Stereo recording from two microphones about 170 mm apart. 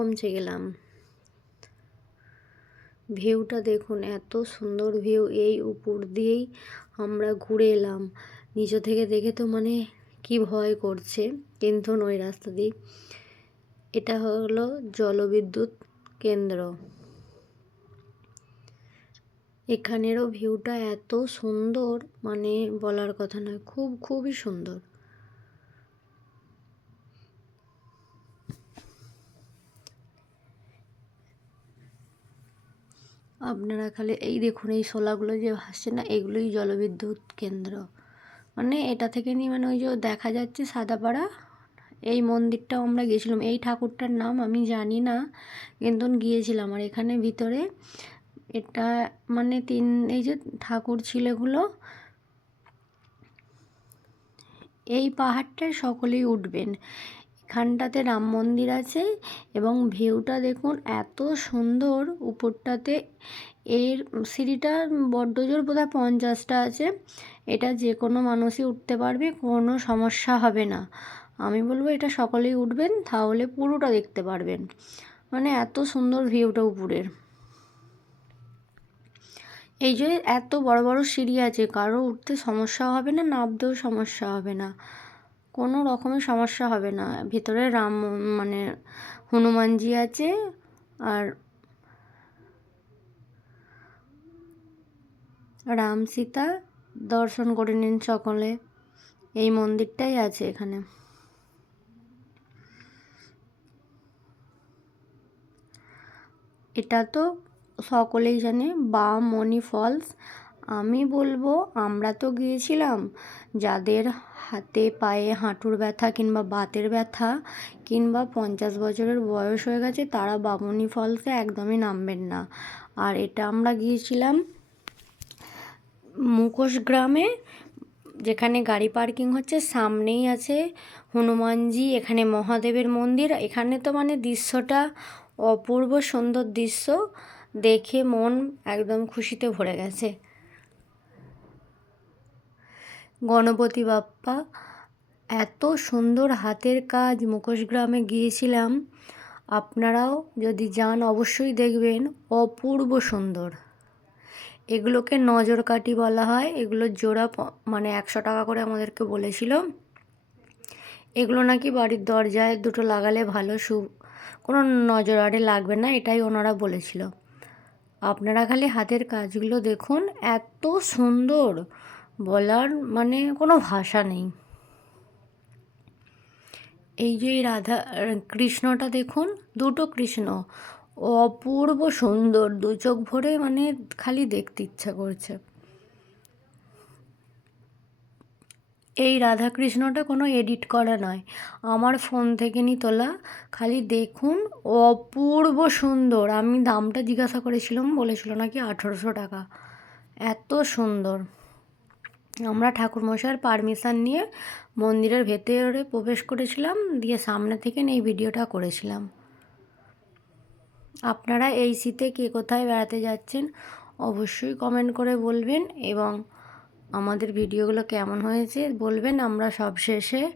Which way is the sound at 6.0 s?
5° left (ahead or behind).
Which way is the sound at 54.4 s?
10° left (ahead or behind).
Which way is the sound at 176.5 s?
20° left (ahead or behind).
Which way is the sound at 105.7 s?
15° left (ahead or behind).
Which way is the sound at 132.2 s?
5° right (ahead or behind).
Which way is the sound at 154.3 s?
15° left (ahead or behind).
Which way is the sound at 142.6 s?
15° left (ahead or behind).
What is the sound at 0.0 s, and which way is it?
Speech, 5° left (ahead or behind).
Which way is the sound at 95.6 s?
10° left (ahead or behind).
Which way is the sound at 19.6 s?
10° left (ahead or behind).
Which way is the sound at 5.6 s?
20° left (ahead or behind).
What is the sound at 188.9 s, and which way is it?
A woman's voice, 10° left (ahead or behind).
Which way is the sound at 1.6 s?
10° left (ahead or behind).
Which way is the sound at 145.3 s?
20° left (ahead or behind).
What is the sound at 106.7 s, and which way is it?
Speech, 10° left (ahead or behind).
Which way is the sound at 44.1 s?
5° left (ahead or behind).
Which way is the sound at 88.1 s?
5° left (ahead or behind).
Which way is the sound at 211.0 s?
20° left (ahead or behind).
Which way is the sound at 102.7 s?
5° left (ahead or behind).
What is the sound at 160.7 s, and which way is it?
A woman's voice, 15° left (ahead or behind).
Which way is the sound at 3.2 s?
10° left (ahead or behind).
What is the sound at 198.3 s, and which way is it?
A woman's voice, 15° left (ahead or behind).